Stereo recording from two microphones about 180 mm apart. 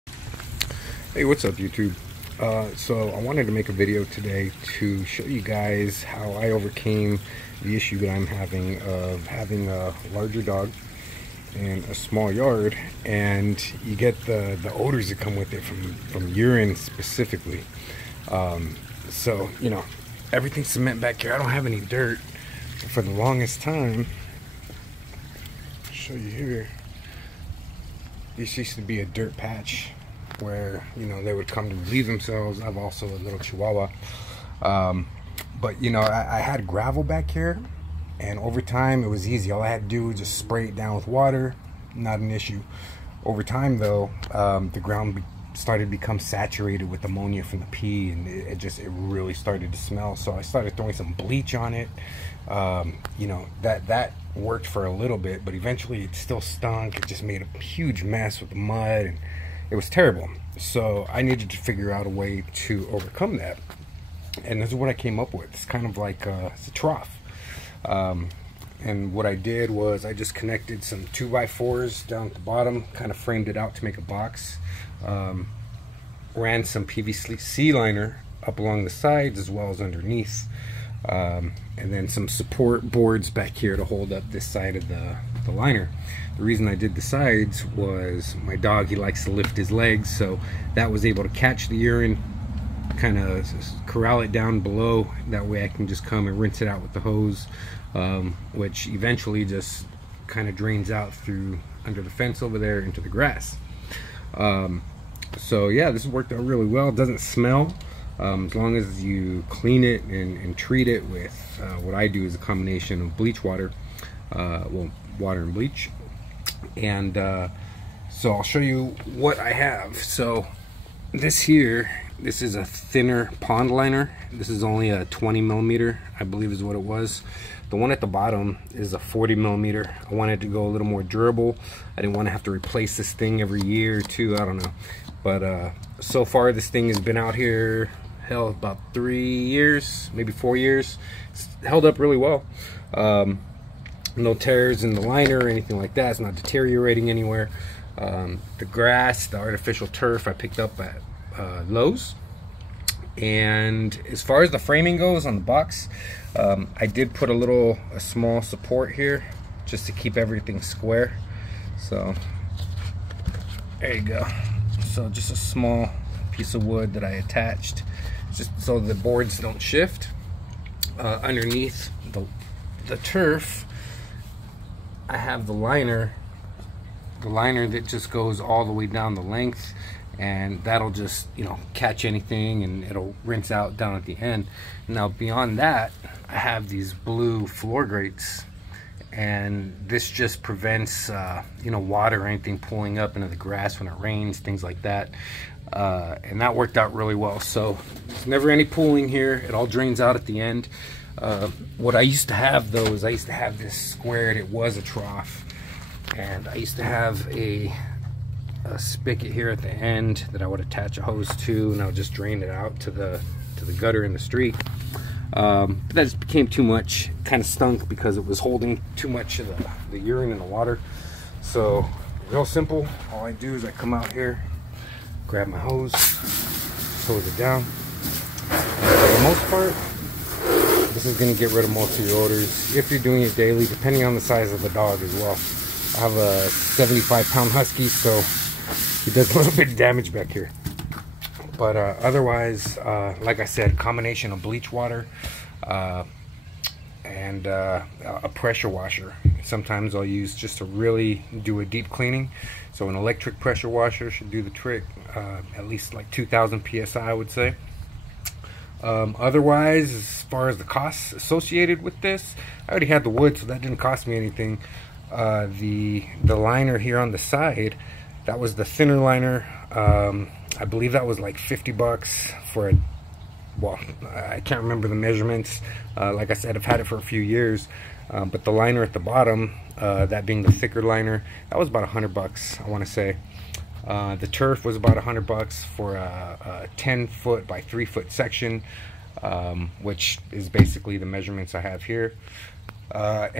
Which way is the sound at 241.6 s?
10° right (ahead or behind).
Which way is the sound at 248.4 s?
10° left (ahead or behind).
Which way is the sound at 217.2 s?
40° left (ahead or behind).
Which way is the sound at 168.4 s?
15° left (ahead or behind).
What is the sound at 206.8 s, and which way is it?
Speech, 10° right (ahead or behind).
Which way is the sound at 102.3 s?
5° left (ahead or behind).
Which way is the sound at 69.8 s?
25° left (ahead or behind).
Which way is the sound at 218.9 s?
10° left (ahead or behind).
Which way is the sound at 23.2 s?
Centre (ahead or behind).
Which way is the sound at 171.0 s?
15° left (ahead or behind).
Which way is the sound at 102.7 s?
10° right (ahead or behind).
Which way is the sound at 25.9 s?
Centre (ahead or behind).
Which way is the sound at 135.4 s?
15° left (ahead or behind).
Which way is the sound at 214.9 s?
25° left (ahead or behind).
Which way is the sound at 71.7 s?
10° right (ahead or behind).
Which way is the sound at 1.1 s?
Centre (ahead or behind).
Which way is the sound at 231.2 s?
20° right (ahead or behind).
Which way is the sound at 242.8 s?
Centre (ahead or behind).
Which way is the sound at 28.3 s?
5° left (ahead or behind).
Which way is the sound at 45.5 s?
15° left (ahead or behind).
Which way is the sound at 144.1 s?
15° left (ahead or behind).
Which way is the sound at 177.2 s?
20° left (ahead or behind).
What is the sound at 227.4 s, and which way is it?
Frying, 15° right (ahead or behind).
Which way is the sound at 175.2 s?
15° left (ahead or behind).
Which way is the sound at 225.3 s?
15° right (ahead or behind).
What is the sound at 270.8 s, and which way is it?
Speech, 10° left (ahead or behind).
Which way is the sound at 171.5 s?
15° left (ahead or behind).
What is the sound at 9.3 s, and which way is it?
Speech, 10° right (ahead or behind).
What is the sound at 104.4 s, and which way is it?
Speech, 10° left (ahead or behind).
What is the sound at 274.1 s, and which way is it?
Speech, 10° left (ahead or behind).